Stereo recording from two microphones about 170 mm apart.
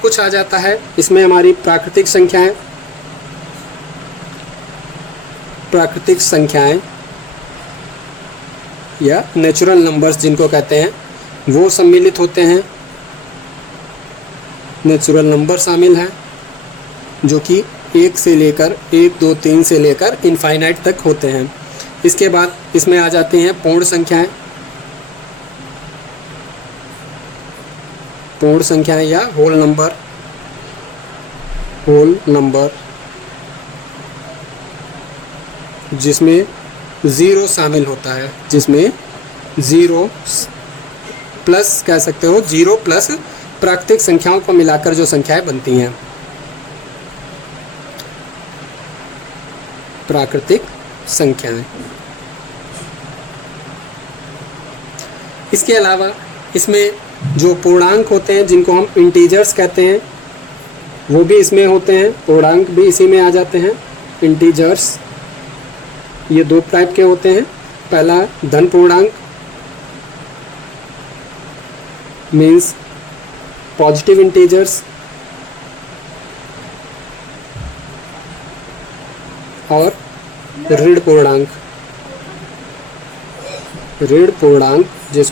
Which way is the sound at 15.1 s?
60° left (ahead or behind).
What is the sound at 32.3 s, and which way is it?
Speech, 65° left (ahead or behind).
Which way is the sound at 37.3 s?
70° left (ahead or behind).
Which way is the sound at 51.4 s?
70° left (ahead or behind).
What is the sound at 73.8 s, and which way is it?
Speech, 50° left (ahead or behind).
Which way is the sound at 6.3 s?
65° left (ahead or behind).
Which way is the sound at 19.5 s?
70° left (ahead or behind).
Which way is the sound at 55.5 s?
90° left.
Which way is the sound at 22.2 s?
65° left (ahead or behind).